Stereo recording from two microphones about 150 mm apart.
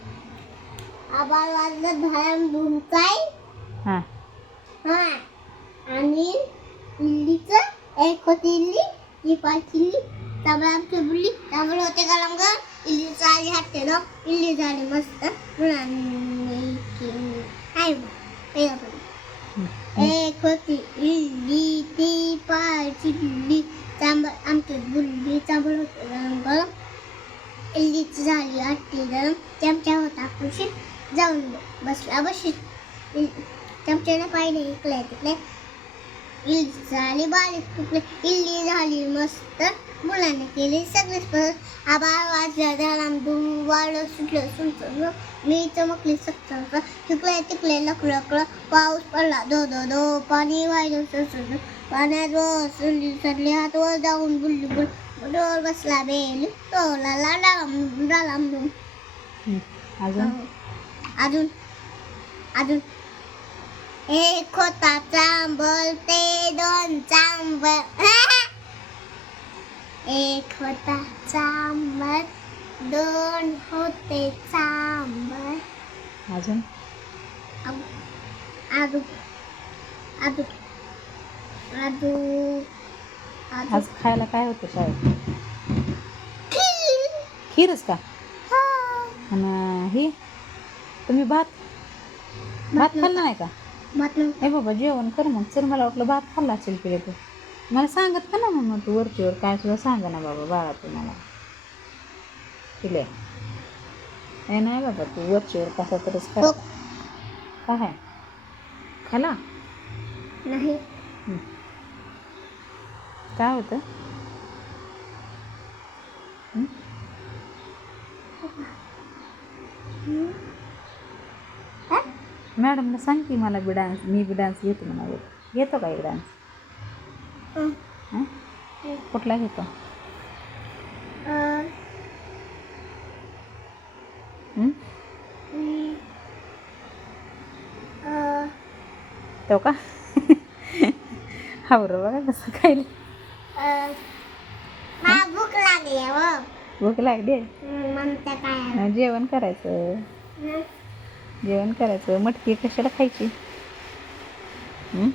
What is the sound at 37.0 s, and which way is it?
Child singing, 5° left (ahead or behind).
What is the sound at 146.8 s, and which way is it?
A child's voice, 5° right (ahead or behind).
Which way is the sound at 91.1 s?
20° left (ahead or behind).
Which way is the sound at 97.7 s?
20° left (ahead or behind).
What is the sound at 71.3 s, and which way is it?
Child singing, 5° left (ahead or behind).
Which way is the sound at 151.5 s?
10° right (ahead or behind).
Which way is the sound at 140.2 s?
5° left (ahead or behind).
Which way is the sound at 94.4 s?
25° left (ahead or behind).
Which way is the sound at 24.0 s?
Centre (ahead or behind).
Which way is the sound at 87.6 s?
20° left (ahead or behind).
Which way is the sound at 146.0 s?
5° left (ahead or behind).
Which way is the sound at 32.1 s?
5° left (ahead or behind).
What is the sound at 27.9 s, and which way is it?
A child's voice, centre (ahead or behind).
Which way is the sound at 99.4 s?
20° left (ahead or behind).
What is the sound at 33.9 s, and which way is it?
A child's voice, centre (ahead or behind).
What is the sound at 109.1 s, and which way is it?
Speech, 20° left (ahead or behind).